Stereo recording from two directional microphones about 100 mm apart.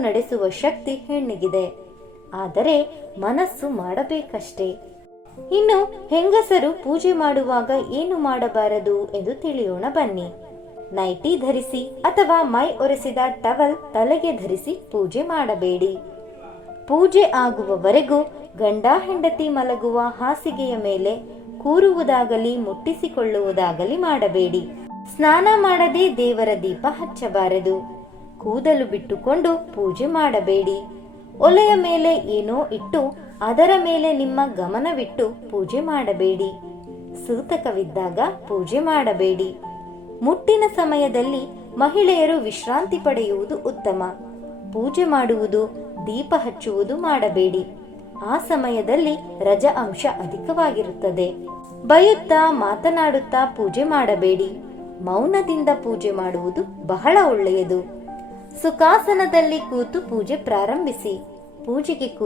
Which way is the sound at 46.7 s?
35° left (ahead or behind).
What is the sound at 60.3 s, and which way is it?
A woman's voice, 25° left (ahead or behind).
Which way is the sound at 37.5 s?
25° left (ahead or behind).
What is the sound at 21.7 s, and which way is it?
A woman's voice, 25° left (ahead or behind).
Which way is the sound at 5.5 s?
25° left (ahead or behind).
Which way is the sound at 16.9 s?
30° left (ahead or behind).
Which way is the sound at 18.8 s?
35° left (ahead or behind).